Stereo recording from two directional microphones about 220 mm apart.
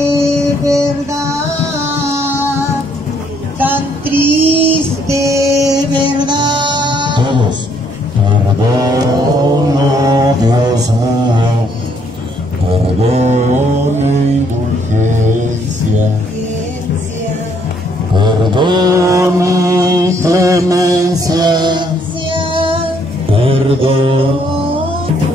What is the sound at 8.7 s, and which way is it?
Mantra, 15° right (ahead or behind).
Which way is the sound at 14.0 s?
30° right (ahead or behind).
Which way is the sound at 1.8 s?
10° right (ahead or behind).